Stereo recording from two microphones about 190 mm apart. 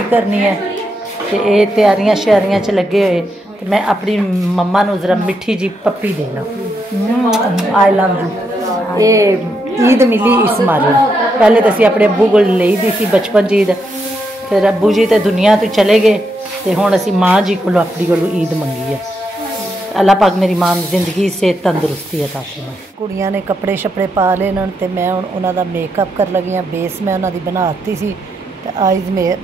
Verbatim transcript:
करनी है तो ये तैयारियां श्यारियां च लगे हुए तो मैं अपनी मम्मा नूं जरा मिठी जी पप्पी देना। I love you. ये ईद मिली इस मारे, पहले तो असीं अपने अब्बू को ली दी सी बचपन च ईद, फिर अब्बू जी तो दुनिया तो चले गए तो हुण असीं माँ जी को अपनी को ईद मंगी है। अल्लाह पाक मेरी मां जिंदगी से तंदुरुस्ती अता फरमाए। कुड़ियां ने कपड़े शपड़े पा ले तो मैं हुण उन्हां दा मेकअप कर लगी हाँ। बेस मैं उन्हां दी बनाती सी ते आइज में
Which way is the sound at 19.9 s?
Centre (ahead or behind).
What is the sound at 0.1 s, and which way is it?
A woman's voice, 10° right (ahead or behind).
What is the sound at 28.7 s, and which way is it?
Speech, 15° right (ahead or behind).